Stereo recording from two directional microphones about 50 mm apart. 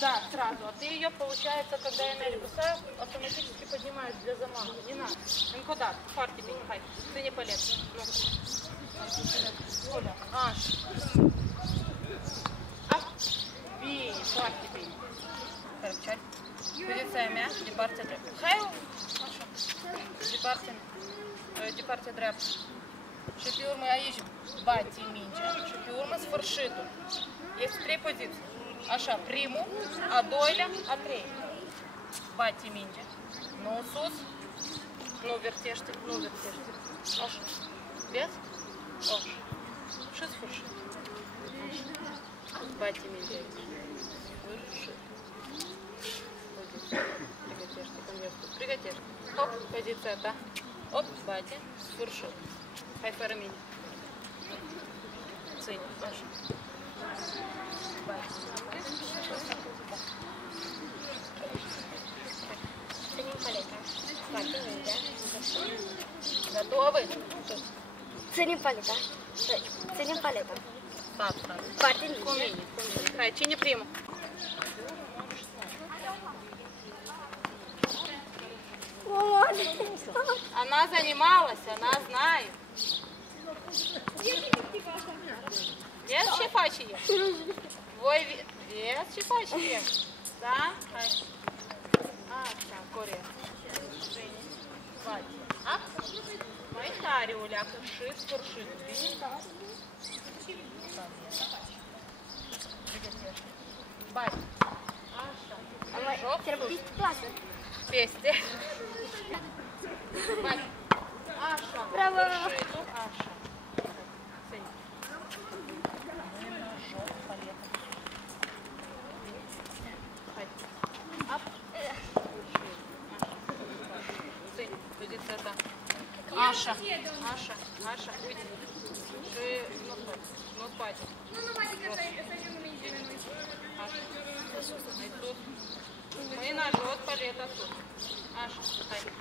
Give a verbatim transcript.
Да, сразу. А ты ее, получается, когда я мяч бросаю, автоматически поднимаешь для замаха. Не надо. Никуда. Фар тебе не хай. Ты не полез. Оля. Аш. Ап. Би. Фар тебе. Короче. Позиция мяч. Департия дрэп. Хай. Департия. Департия дрэп. Шипиурма aici bati mingea și pe urmă sfârșitul. Este trei poziții. Așa, primul, a doilea, a treilea. Bati mingea. Nu sus, nu vertește, nu vertește. Așa. Vezi? Așa. Și sfârșit. Bati mingea aici. Sfârșit. Приготовься, конверсию. Приготовься. Оп, позиция, да. Оп, бати, сфârșit. Hai fără mine. Ține, așa. Bate. Ținem paleta. Bate mingea. Готовы? Ținem paleta. Ținem paleta. Stați, stați. Bate mingea. Cu mine, cu mine. Hai, cine primul? Она занималась, она знает. Вес ce faci eu? Voi vezi ce faci eu? Da? Hai. Așa, corect. Bate. Ap. Mai tare, Uleacă, și sfârșit. Bine? Bate. Așa. Joc. Trebuie să plasă. Peste. Bate. Așa. Bravo. Sfârșitul. Așa. Așa, așa, așa, uite. Și nu spate, nu spate. Nu, numai decât să ajung în mingine. Așa, mai sus. Mâna jos, paleta sus. Așa, hai.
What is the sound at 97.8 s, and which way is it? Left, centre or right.
Speech, centre.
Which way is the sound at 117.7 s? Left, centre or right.
Right.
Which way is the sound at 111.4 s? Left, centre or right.
Centre.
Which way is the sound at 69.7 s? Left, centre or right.
Left.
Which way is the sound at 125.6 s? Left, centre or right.
Right.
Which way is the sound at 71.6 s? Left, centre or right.
Left.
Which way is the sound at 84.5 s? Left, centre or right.
Centre.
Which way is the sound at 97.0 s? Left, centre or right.
Centre.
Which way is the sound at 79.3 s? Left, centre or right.
Left.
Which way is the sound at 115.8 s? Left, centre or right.
Right.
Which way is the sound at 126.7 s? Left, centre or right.
Right.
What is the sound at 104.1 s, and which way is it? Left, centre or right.
Speech, centre.